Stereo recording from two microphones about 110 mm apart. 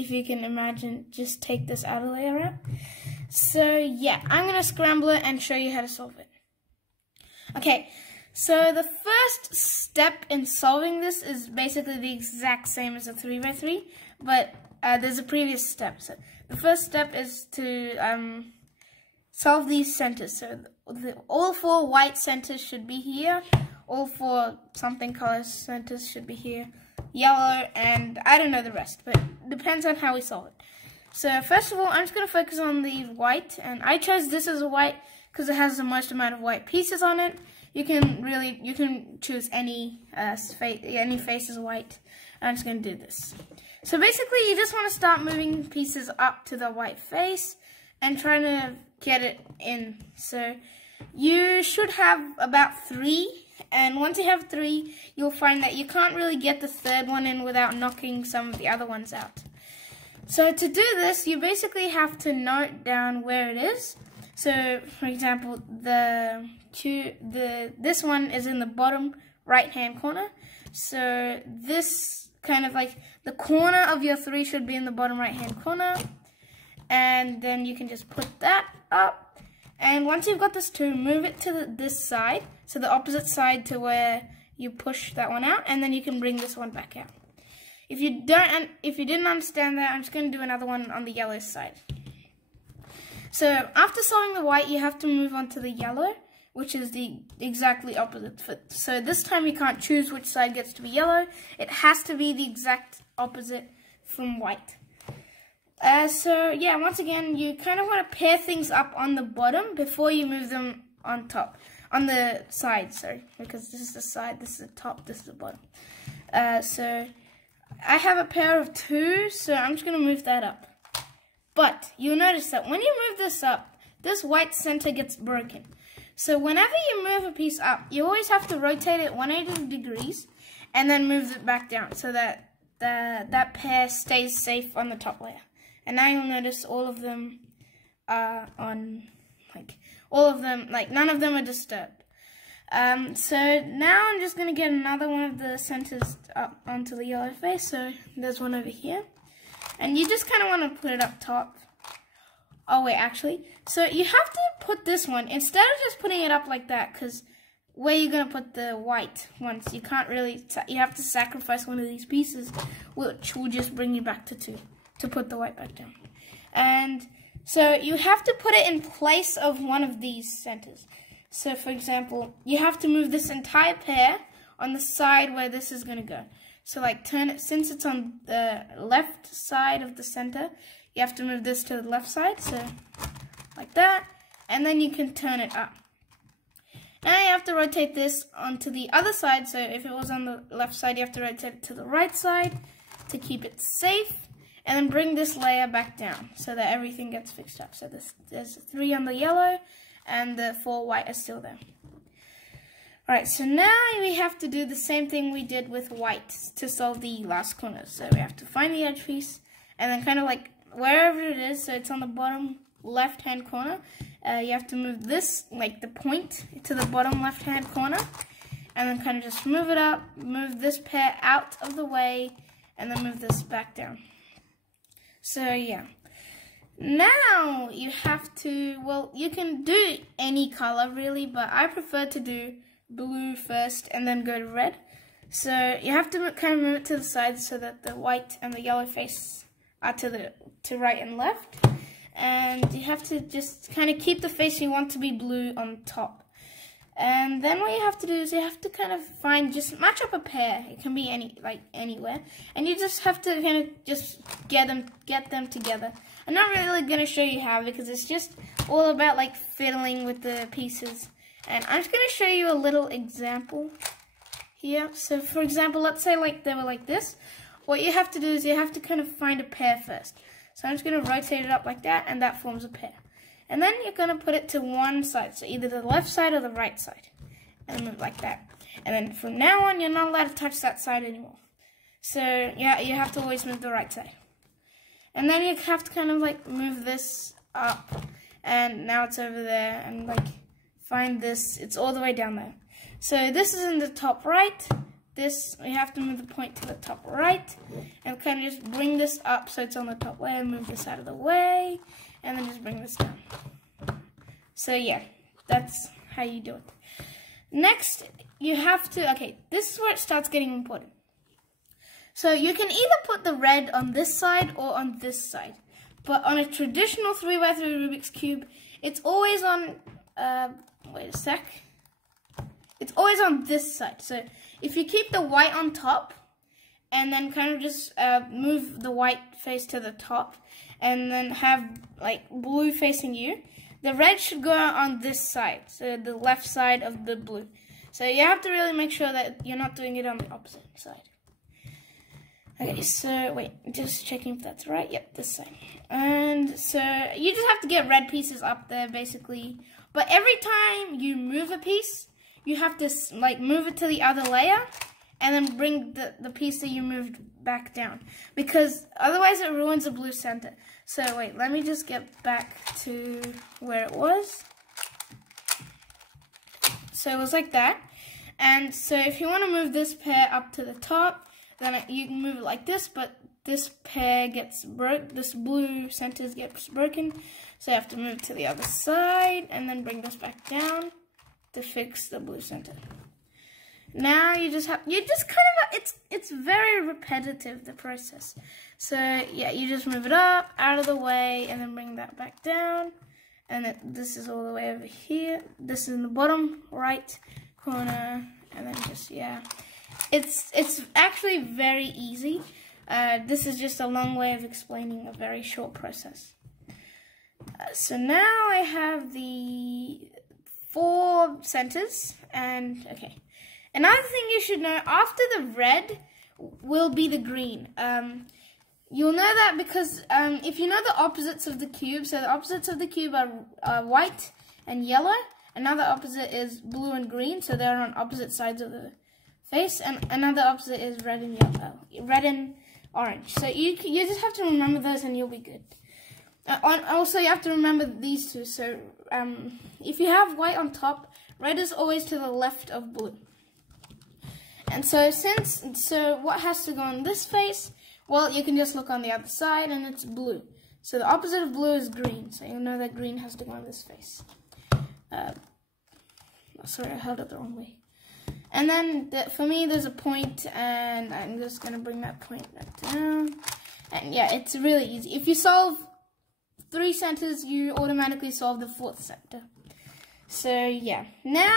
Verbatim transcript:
If you can imagine, just take this outer layer out. So yeah, I'm going to scramble it and show you how to solve it. Okay, so the first step in solving this is basically the exact same as a three by three, but uh, there's a previous step. So the first step is to um, solve these centers. So the, all four white centers should be here, all four something color centers should be here, yellow, and I don't know the rest, but it depends on how we solve it. So first of all, I'm just going to focus on the white, and I chose this as a white because it has the most amount of white pieces on it. You can really, you can choose any uh, face, any face as white. I'm just going to do this. So basically, you just want to start moving pieces up to the white face and trying to get it in. So you should have about three, and once you have three, you'll find that you can't really get the third one in without knocking some of the other ones out. So to do this, you basically have to note down where it is. So, for example, the two, the this one is in the bottom right-hand corner. So this kind of like the corner of your three should be in the bottom right-hand corner, and then you can just put that up. And once you've got this two, move it to the, this side, so the opposite side to where you push that one out, and then you can bring this one back out. If you don't, if you didn't understand that, I'm just going to do another one on the yellow side. So after solving the white, you have to move on to the yellow, which is the exactly opposite. So this time you can't choose which side gets to be yellow. It has to be the exact opposite from white. Uh, so yeah, once again, you kind of want to pair things up on the bottom before you move them on top, on the side, sorry, because this is the side, this is the top, this is the bottom. Uh, so I have a pair of two, so I'm just going to move that up. But you'll notice that when you move this up, this white center gets broken. So whenever you move a piece up, you always have to rotate it one hundred eighty degrees and then move it back down so that the, that pair stays safe on the top layer. And now you'll notice all of them are on, like, all of them, like, none of them are disturbed. Um, so now I'm just going to get another one of the centers up onto the yellow face. So there's one over here. And you just kind of want to put it up top. Oh, wait, actually. So you have to put this one, instead of just putting it up like that, because where you're going to put the white ones, you can't really, you have to sacrifice one of these pieces, which will just bring you back to two, to put the white back down. And so you have to put it in place of one of these centers. So, for example, you have to move this entire pair on the side where this is going to go. So, like, turn it, since it's on the left side of the center, you have to move this to the left side, so like that, and then you can turn it up. Now you have to rotate this onto the other side, so if it was on the left side, you have to rotate it to the right side to keep it safe, and then bring this layer back down so that everything gets fixed up. So this, there's three on the yellow, and the four white are still there. Alright, so now we have to do the same thing we did with white to solve the last corner. So we have to find the edge piece, and then kind of like wherever it is, so it's on the bottom left hand corner, uh, you have to move this, like the point, to the bottom left hand corner, and then kind of just move it up, move this pair out of the way, and then move this back down. So yeah. Now you have to, well, you can do any color really, but I prefer to do blue first and then go to red. So you have to kind of move it to the side so that the white and the yellow face are to the to right and left. And you have to just kind of keep the face you want to be blue on top. And then what you have to do is you have to kind of find, just match up a pair. It can be any, like anywhere, and you just have to kind of just get them, get them together. I'm not really gonna show you how, because it's just all about like fiddling with the pieces. And I'm just gonna show you a little example here. So for example, let's say like they were like this. What you have to do is you have to kind of find a pair first. So I'm just gonna rotate it up like that, and that forms a pair. And then you're going to put it to one side, so either the left side or the right side. And then like that. And then from now on, you're not allowed to touch that side anymore. So yeah, you have to always move the right side. And then you have to kind of like move this up. And now it's over there. And like find this, it's all the way down there. So this is in the top right. This, we have to move the point to the top right. And kind of just bring this up so it's on the top layer. Move this out of the way. And then just bring this down. So yeah, that's how you do it. Next, you have to, okay, this is where it starts getting important. So you can either put the red on this side or on this side. But on a traditional three by three Rubik's Cube, it's always on, uh, wait a sec. It's always on this side. So if you keep the white on top, and then kind of just uh, move the white face to the top, and then have like blue facing you, the red should go on this side, so the left side of the blue. So you have to really make sure that you're not doing it on the opposite side. Okay, so wait, just checking if that's right. Yep, this side. And so you just have to get red pieces up there basically. But every time you move a piece, you have to like move it to the other layer, and then bring the, the piece that you moved back down. Because otherwise it ruins the blue center. So wait, let me just get back to where it was. So it was like that. And so if you want to move this pair up to the top, then you can move it like this, but this pair gets broke, this blue center gets broken. So you have to move to the other side, and then bring this back down to fix the blue center. Now you just have, you just kind of, it's it's very repetitive, the process. So yeah, you just move it up, out of the way, and then bring that back down. And it, this is all the way over here. This is in the bottom right corner, and then just, yeah. It's, it's actually very easy. Uh, this is just a long way of explaining a very short process. Uh, so now I have the four centers, and okay. Another thing you should know, after the red will be the green. Um, you'll know that because um, if you know the opposites of the cube, so the opposites of the cube are, are white and yellow. Another opposite is blue and green, so they're on opposite sides of the face. And another opposite is red and yellow, red and orange. So you you just have to remember those, and you'll be good. Uh, on, also, you have to remember these two. So um, if you have white on top, red is always to the left of blue. And so since, so what has to go on this face? Well, you can just look on the other side, and it's blue. So the opposite of blue is green. So you'll know that green has to go on this face. Uh, oh, sorry, I held it the wrong way. And then the, for me, there's a point, and I'm just going to bring that point back down. And yeah, it's really easy. If you solve three centers, you automatically solve the fourth center. So yeah, now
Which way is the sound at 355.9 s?
45° left (ahead or behind).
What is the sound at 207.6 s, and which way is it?
A woman's voice, 55° left (ahead or behind).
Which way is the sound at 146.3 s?
35° left (ahead or behind).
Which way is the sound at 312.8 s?
50° left (ahead or behind).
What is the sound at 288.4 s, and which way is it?
A woman's voice, 40° left (ahead or behind).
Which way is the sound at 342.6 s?
50° left (ahead or behind).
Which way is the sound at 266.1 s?
45° left (ahead or behind).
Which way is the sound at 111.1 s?
25° left (ahead or behind).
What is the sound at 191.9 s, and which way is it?
A woman's voice, 60° left (ahead or behind).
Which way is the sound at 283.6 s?
45° left (ahead or behind).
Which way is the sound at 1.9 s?
60° left (ahead or behind).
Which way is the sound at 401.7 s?
65° left (ahead or behind).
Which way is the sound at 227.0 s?
40° left (ahead or behind).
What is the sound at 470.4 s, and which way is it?
A woman's voice, 60° left (ahead or behind).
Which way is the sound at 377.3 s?
65° left (ahead or behind).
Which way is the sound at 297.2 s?
60° left (ahead or behind).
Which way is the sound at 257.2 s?
70° left (ahead or behind).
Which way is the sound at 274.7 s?
65° left (ahead or behind).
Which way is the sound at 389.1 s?
40° left (ahead or behind).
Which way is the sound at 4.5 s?
80° left.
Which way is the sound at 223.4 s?
45° left (ahead or behind).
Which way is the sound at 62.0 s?
35° left (ahead or behind).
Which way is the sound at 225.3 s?
50° left (ahead or behind).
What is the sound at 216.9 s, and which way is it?
Speech, 35° left (ahead or behind).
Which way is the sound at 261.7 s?
55° left (ahead or behind).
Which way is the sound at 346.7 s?
55° left (ahead or behind).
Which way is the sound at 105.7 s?
45° left (ahead or behind).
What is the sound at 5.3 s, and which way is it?
A woman's voice, 55° left (ahead or behind).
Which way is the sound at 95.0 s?
50° left (ahead or behind).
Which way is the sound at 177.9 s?
50° left (ahead or behind).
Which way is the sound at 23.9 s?
50° left (ahead or behind).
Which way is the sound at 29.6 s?
45° left (ahead or behind).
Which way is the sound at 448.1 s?
45° left (ahead or behind).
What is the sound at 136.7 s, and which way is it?
Speech, 80° left.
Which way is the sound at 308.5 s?
45° left (ahead or behind).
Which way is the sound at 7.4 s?
55° left (ahead or behind).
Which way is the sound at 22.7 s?
45° left (ahead or behind).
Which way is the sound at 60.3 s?
50° left (ahead or behind).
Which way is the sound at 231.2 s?
55° left (ahead or behind).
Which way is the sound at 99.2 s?
45° left (ahead or behind).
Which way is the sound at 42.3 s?
45° left (ahead or behind).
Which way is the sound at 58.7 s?
35° left (ahead or behind).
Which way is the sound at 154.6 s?
60° left (ahead or behind).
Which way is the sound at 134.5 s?
55° left (ahead or behind).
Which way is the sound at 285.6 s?
40° left (ahead or behind).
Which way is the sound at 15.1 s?
55° left (ahead or behind).